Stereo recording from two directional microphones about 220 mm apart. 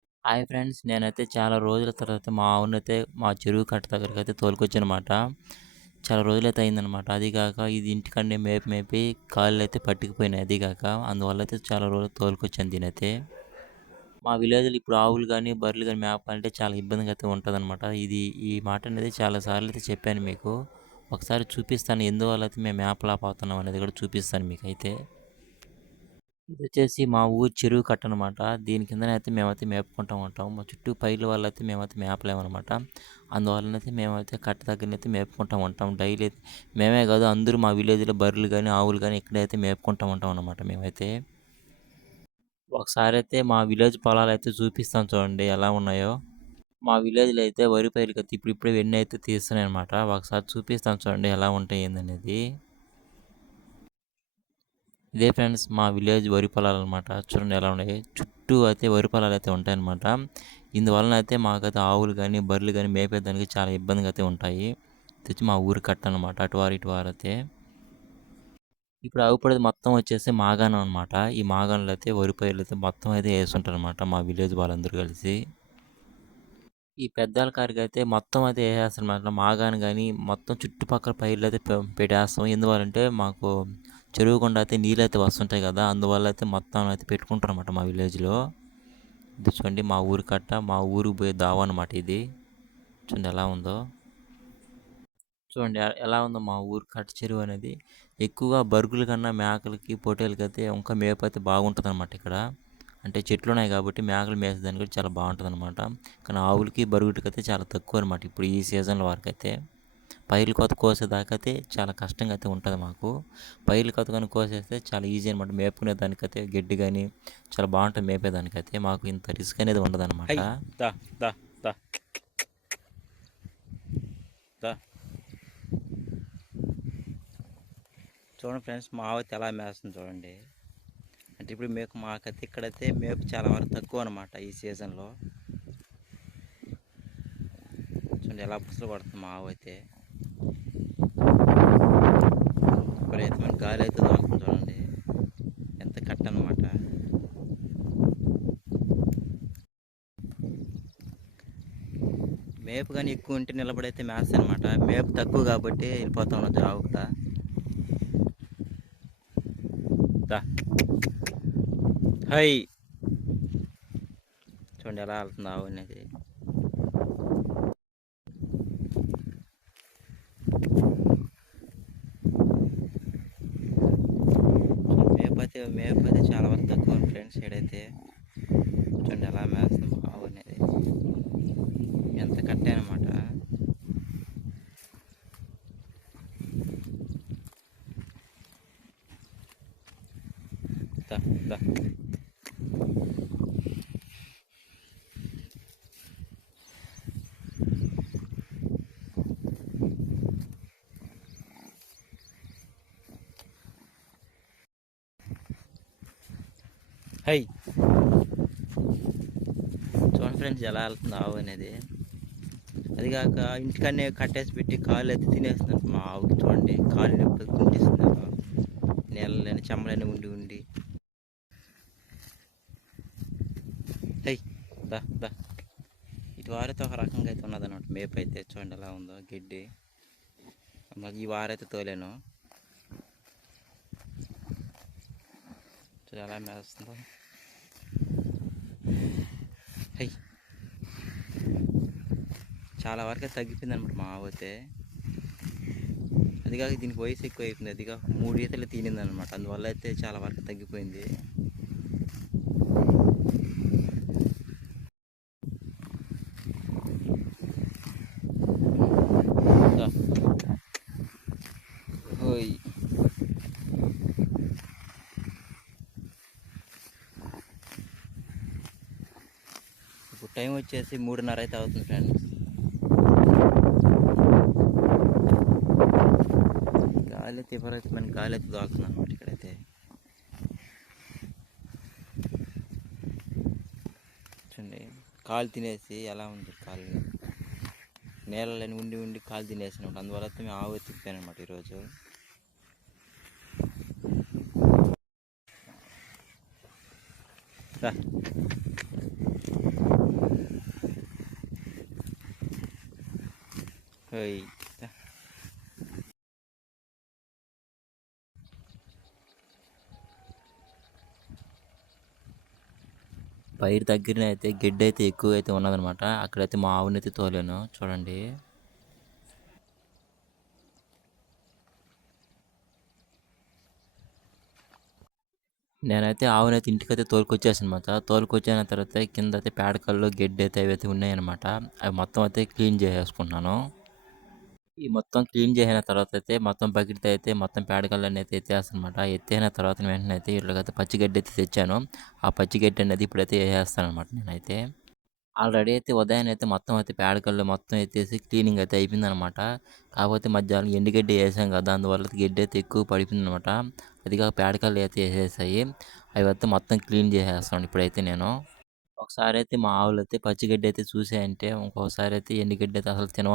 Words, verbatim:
Hi friends. నేనైతే చాలా రోజుల తర్వాత మా ఆవునైతే మా చెరువు కట్ట దగ్గరకైతే తోలుకొచ్చానమాట. చాలా రోజులైతే అయిందనమాట. అది గాక ఇది ఇంటికాడనే మేపి మేపి కాళ్ళైతే పట్టుకుపోయినాయి. అది గాక అందువల్ల అయితే చాలా రోజులు తోలుకొచ్చాను దీనైతే. మా విలేజ్‌లో ఇప్పుడు ఆవులు గాని, బర్రెలు గాని మేపాలంటే చాలా ఇబ్బందిగా అయితే ఉంటదనమాట. ఇది ఈ మాట అనేది చాలా సార్లు అయితే చెప్పాను మీకు. ఒకసారి చూపిస్తాను ఎందువల్ల అయితే మేము మేపలేకపోతున్నాం అనేది కూడా చూపిస్తాను మీకైతే. ఇదొచ్చేసి మా ఊరు చెరువు కట్ట అనమాట. దీని కిందనే అయితే మేమైతే మేపుకుంటూ ఉంటాం. మా చుట్టూ పైర్ల వల్ల అయితే మేమైతే మేపలేమనమాట. అందువలనైతే మేమైతే కట్ట దగ్గరనైతే మేపుకుంటూ ఉంటాం. డైలీ మేమే కాదు అందరూ మా విలేజ్‌లో బర్రెలు గాని, ఆవులు గాని ఇక్కడే అయితే మేపుకుంటూ ఉంటాం అనమాట మేమైతే. ఒకసారి అయితే మా విలేజ్ పొలాలైతే చూపిస్తాను చూడండి ఎలా ఉన్నాయో. మా విలేజ్‌లో అయితే వరి పైర్లకైతే ఇప్పుడిప్పుడే వెన్ను అయితే తీస్తున్నాయనమాట. ఒకసారి చూపిస్తాను చూడండి ఎలా ఉంటాయి ఏందనేది. ఇదే ఫ్రెండ్స్ మా విలేజ్ వరి పొలాలు అనమాట. చూడండి ఎలా ఉన్నాయి. చుట్టూ అయితే వరి పొలాలు అయితే ఉంటాయన్నమాట. ఇందువలన అయితే మాకైతే ఆవులు కానీ బర్రెలు కానీ మేపేదానికి చాలా ఇబ్బందిగా అయితే ఉంటాయి. తెచ్చి మా ఊరు కట్ట అనమాట. అటువారు ఇటువారు అయితే ఇప్పుడు ఆవు పడేది మొత్తం వచ్చేసి మాగాణం అనమాట. ఈ మాగాణంలో అయితే వరి పైర్లు అయితే మొత్తం అయితే వేస్తుంటారు అనమాట మా విలేజ్ వాళ్ళందరూ కలిసి. ఈ పెద్దల కారికి అయితే మొత్తం అయితే వేసేస్తారు అనమాట. మాగాని కానీ మొత్తం చుట్టుపక్కల పైర్లు అయితే పెట్టేస్తాం. ఎందువల్లంటే మాకు చెరువు కొండ అయితే నీళ్ళు అయితే వస్తుంటాయి కదా, అందువల్ల అయితే మొత్తం అయితే పెట్టుకుంటారు అనమాట మా విలేజ్లో. ఇది చూడండి మా ఊరి కట్ట, మా ఊరికి పోయే దావ అనమాట ఇది. చూడండి ఎలా ఉందో. చూడండి ఎలా ఉందో మా ఊరి కట్ట చెరువు అనేది. ఎక్కువగా బర్గుల కన్నా మేకలకి పొట్టేలకి అయితే ఇంకా మేపు అయితే బాగుంటుంది అనమాట ఇక్కడ. అంటే చెట్లు ఉన్నాయి కాబట్టి మేకలు మేసేదానికి కూడా చాలా బాగుంటుంది అనమాట. కానీ ఆవులకి బరుగుటికి అయితే చాలా తక్కువ అనమాట ఇప్పుడు ఈ సీజన్లో వరకు అయితే. పైర్లు కొత్త కోసేదాకా అయితే చాలా కష్టంగా అయితే ఉంటుంది మాకు. పైర్లు కొత్త కానీ కోసేస్తే చాలా ఈజీ అనమాట. మేపుకునే దానికైతే గడ్డి కానీ చాలా బాగుంటుంది మేపేదానికైతే. మాకు ఇంత రిస్క్ అనేది ఉండదు అనమాట. చూడండి ఫ్రెండ్స్ మా ఆవు అయితే ఎలా మేస్తుంది చూడండి. అంటే ఇప్పుడు మేకు మాకైతే ఇక్కడైతే మేపు చాలా వరకు తక్కువ అనమాట ఈ సీజన్లో. చూడండి ఎలా పుసలు పడుతుంది మా ఆవు అయితే. విపరీతమైన గాలి అయితే తోలుతుంది చూడండి. ఎంత కట్ట అనమాట. మేపు కానీ ఎక్కువ ఉంటే నిలబడైతే మేస్తాయి అనమాట. మేపు తక్కువ కాబట్టి వెళ్ళిపోతా ఉన్నది ఆవు కూడా. హై చూడండి ఎలా వెళ్తుంది ఆవు అనేది. మేపైతే మేపైతే చాలా వరకు తక్కువ ఫ్రెండ్స్ సైడైతే. చూడండి ఎలా మేస్తుంది ఆవు అనేది. ఎంత కట్టే అనమాట. Да, да. హై చూడండి ఫ్రెండ్స్ ఎలా వెళ్తుంది ఆవు అనేది. అది కాక ఇంటికనే కట్టేసి పెట్టి కాళ్ళు అయితే తినేస్తుంది మా ఆవుకి. చూడండి కాళ్ళు ఎప్పుడు కుంటిస్తుంది, నీళ్ళని చెమ్మలని ఉండి ఉండి. హై దా దా ఇటు వారైతే ఒక రకంగా అయితే ఉన్నది అనమాట. మేపు అయితే చూడండి ఎలా ఉందో గడ్డి. మాకు ఈ వారైతే తోలేను, చూడ ఎలా మేస్తుందో. హై చాలా వరకు తగ్గిపోయింది అనమాట మా ఆవు అయితే. అదిగాక దీనికి వయసు ఎక్కువ అయిపోయింది, అదిగా మూడు ఈతలు తినింది అనమాట. అందువల్ల అయితే చాలా వరకు తగ్గిపోయింది. ఓయ్ ఇప్పుడు టైం వచ్చేసి మూడున్నర అయితే అవుతుంది ఫ్రెండ్స్. గాలి అయితే ఎవరైతే మన గాలి అయితే దాకుతుంది అనమాట ఇక్కడైతే. చూడండి కాలు తినేసి ఎలా ఉంది కాలు, నేలని ఉండి ఉండి కాలు తినేసినమాట. అందువల్ల అయితే మేము ఆవు తిప్పాను అనమాట ఈరోజు. పైరు దగ్గర అయితే గడ్డి అయితే ఎక్కువ అయితే ఉన్నదనమాట. అక్కడైతే మా ఆవుని అయితే తోలేను. చూడండి నేనైతే ఆవునైతే ఇంటికైతే తోలుకొచ్చేసాను అనమాట. తోలుకొచ్చిన తర్వాత కింద అయితే పేడకల్లో గడ్డి అయితే అవి అయితే ఉన్నాయన్నమాట. అవి మొత్తం అయితే క్లీన్ చేసేసుకుంటున్నాను. ఈ మొత్తం క్లీన్ చేసిన తర్వాత అయితే మొత్తం బకెట్ అయితే మొత్తం పేడకల్లని అయితే ఎత్తేస్తాను అనమాట. ఎత్తేసిన తర్వాత వెంటనే అయితే ఇట్లకైతే పచ్చిగడ్డి అయితే తెచ్చాను. ఆ పచ్చిగడ్డి అనేది ఇప్పుడైతే వేసేస్తాను అనమాట. నేనైతే ఆల్రెడీ అయితే ఉదయాన్నే అయితే మొత్తం అయితే పేడకల్లో మొత్తం ఎత్తేసి క్లీనింగ్ అయితే అయిపోయింది అనమాట. కాకపోతే మధ్యాహ్నం ఎండుగడ్డి వేసాం కదా, అందువల్ల గడ్డి అయితే ఎక్కువ పడిపోయింది అనమాట. అదిగా పేడకల్లు అయితే వేసేసాయి. అవి అయితే మొత్తం క్లీన్ చేసేస్తాను ఇప్పుడైతే నేను. ఒకసారి అయితే మా ఆవులు అయితే పచ్చిగడ్డి అయితే చూసాయంటే ఇంకోసారి అయితే ఎండుగడ్డి అయితే అసలు తినవ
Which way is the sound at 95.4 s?
50° right (ahead or behind).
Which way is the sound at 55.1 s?
50° right (ahead or behind).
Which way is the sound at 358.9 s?
50° right (ahead or behind).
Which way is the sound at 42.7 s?
50° right (ahead or behind).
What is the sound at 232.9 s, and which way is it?
Horse, 5° right (ahead or behind).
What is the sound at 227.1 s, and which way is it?
Speech, centre (ahead or behind).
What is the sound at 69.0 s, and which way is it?
Speech, 50° right (ahead or behind).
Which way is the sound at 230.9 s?
Centre (ahead or behind).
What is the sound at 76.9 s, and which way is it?
Speech, 50° right (ahead or behind).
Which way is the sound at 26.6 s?
50° right (ahead or behind).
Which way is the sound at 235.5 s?
Centre (ahead or behind).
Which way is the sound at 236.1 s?
Centre (ahead or behind).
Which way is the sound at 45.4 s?
50° right (ahead or behind).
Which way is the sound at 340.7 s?
50° right (ahead or behind).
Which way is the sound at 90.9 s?
45° right (ahead or behind).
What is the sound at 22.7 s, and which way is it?
Speech, 50° right (ahead or behind).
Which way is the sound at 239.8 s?
Centre (ahead or behind).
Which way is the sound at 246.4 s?
Centre (ahead or behind).